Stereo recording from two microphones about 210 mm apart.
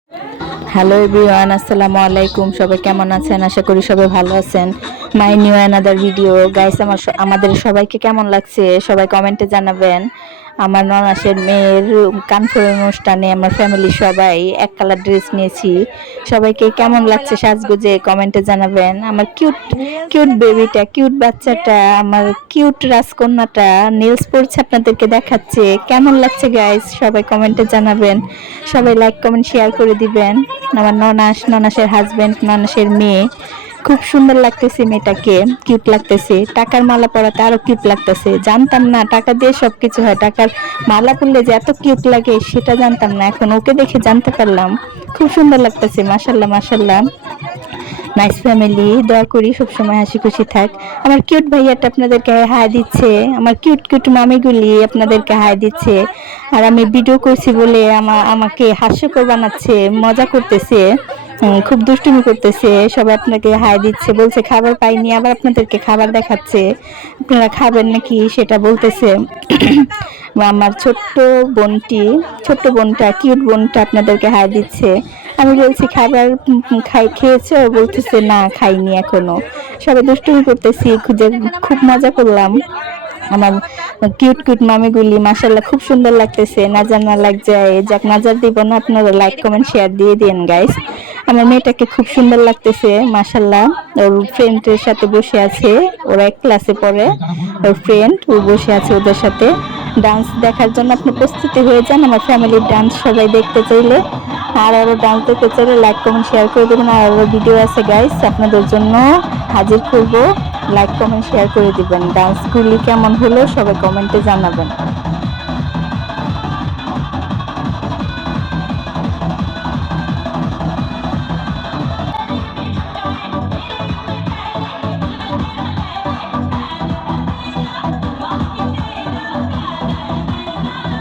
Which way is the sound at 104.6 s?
30° right (ahead or behind).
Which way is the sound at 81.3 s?
25° right (ahead or behind).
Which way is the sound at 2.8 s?
55° right (ahead or behind).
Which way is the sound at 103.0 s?
45° right (ahead or behind).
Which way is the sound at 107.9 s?
30° right (ahead or behind).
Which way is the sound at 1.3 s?
55° right (ahead or behind).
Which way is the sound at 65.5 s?
50° right (ahead or behind).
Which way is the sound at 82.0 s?
45° right (ahead or behind).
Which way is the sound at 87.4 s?
45° right (ahead or behind).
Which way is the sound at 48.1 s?
45° right (ahead or behind).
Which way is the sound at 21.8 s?
50° right (ahead or behind).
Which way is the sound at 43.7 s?
45° right (ahead or behind).